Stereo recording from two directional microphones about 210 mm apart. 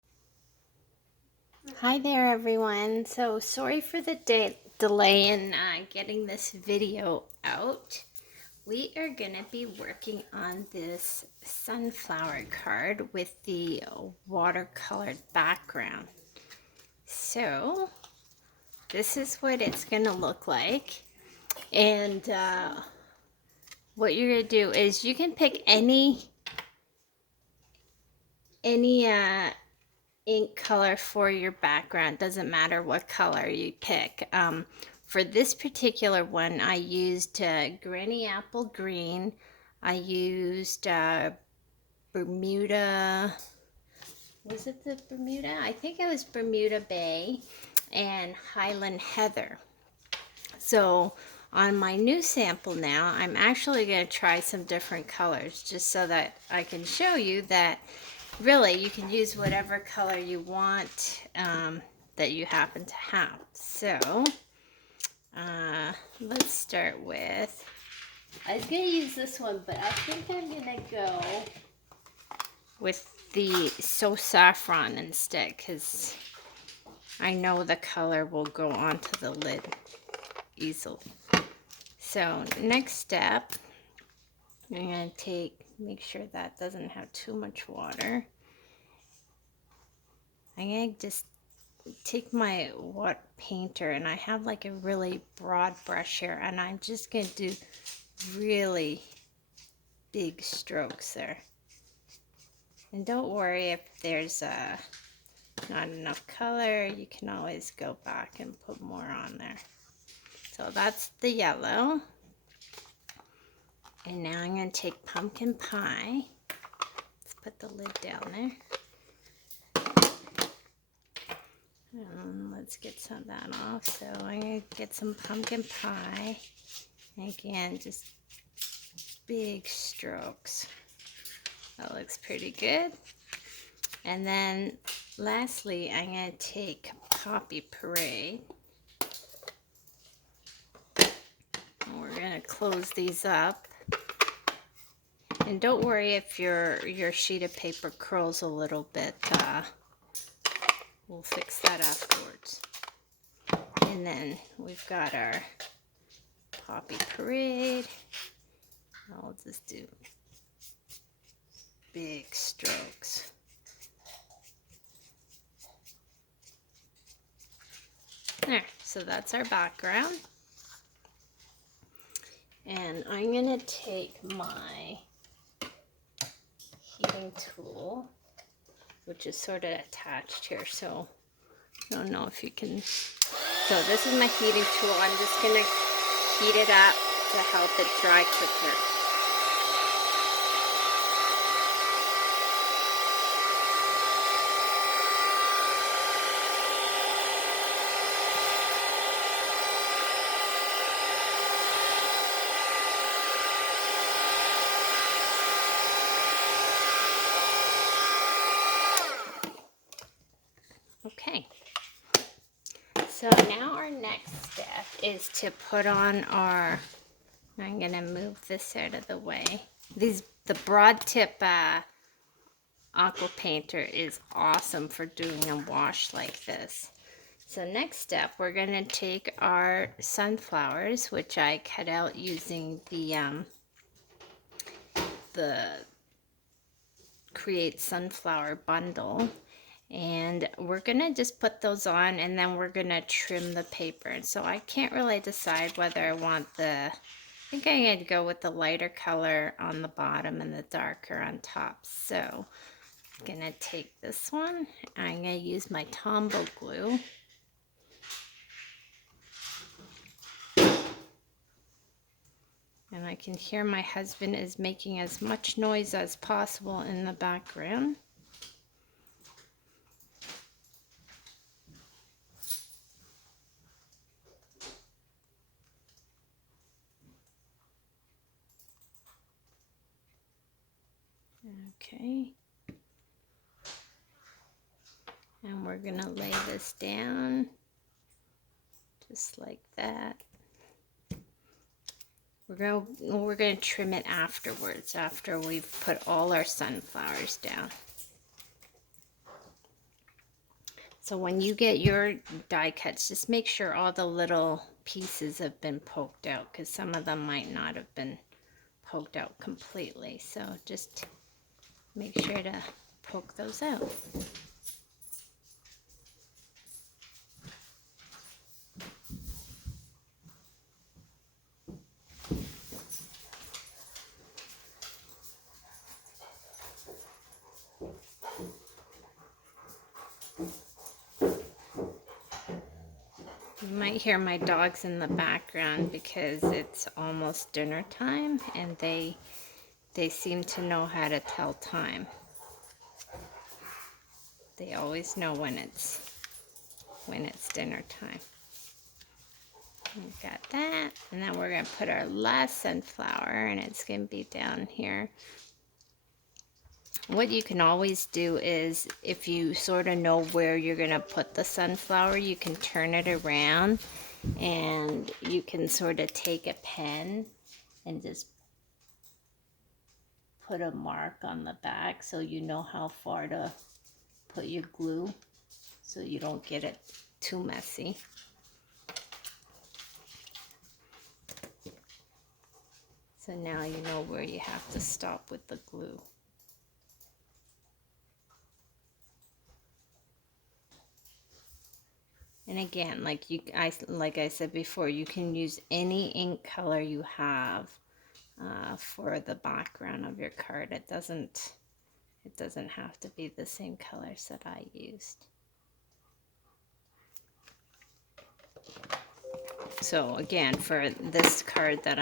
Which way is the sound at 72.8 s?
50° left (ahead or behind).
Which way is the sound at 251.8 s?
50° left (ahead or behind).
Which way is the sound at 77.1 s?
50° left (ahead or behind).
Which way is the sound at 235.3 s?
50° left (ahead or behind).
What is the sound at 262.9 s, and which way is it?
Speech, 50° left (ahead or behind).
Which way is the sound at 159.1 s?
45° left (ahead or behind).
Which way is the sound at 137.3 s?
50° left (ahead or behind).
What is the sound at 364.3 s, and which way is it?
Speech, 35° left (ahead or behind).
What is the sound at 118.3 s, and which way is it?
Speech, 50° left (ahead or behind).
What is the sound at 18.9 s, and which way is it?
Speech, 50° left (ahead or behind).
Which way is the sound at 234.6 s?
50° left (ahead or behind).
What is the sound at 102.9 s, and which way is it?
A woman's voice, 45° left (ahead or behind).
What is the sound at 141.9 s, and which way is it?
Speech, 50° left (ahead or behind).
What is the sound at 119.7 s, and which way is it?
Crushing, 15° right (ahead or behind).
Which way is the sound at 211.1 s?
50° left (ahead or behind).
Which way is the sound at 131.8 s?
50° left (ahead or behind).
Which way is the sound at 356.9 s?
45° left (ahead or behind).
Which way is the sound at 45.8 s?
45° left (ahead or behind).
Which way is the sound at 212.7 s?
45° left (ahead or behind).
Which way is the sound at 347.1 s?
50° left (ahead or behind).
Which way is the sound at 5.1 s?
50° left (ahead or behind).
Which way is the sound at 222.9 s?
50° left (ahead or behind).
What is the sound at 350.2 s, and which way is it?
Speech, 50° left (ahead or behind).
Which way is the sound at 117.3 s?
50° left (ahead or behind).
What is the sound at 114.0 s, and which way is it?
A woman's voice, 50° left (ahead or behind).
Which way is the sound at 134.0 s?
50° left (ahead or behind).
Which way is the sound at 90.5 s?
45° left (ahead or behind).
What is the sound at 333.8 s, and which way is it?
A woman's voice, 50° left (ahead or behind).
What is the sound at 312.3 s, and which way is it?
Speech, 50° left (ahead or behind).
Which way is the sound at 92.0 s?
45° left (ahead or behind).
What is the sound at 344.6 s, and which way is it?
Speech, 45° left (ahead or behind).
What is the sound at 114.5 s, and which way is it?
Speech, 50° left (ahead or behind).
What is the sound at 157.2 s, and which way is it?
Speech, 50° left (ahead or behind).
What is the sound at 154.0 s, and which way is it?
Speech, 45° left (ahead or behind).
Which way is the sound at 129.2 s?
45° left (ahead or behind).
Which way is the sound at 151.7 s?
50° left (ahead or behind).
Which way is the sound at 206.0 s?
10° right (ahead or behind).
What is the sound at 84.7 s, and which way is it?
Speech, 45° left (ahead or behind).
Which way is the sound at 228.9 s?
50° left (ahead or behind).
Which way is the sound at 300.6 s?
30° left (ahead or behind).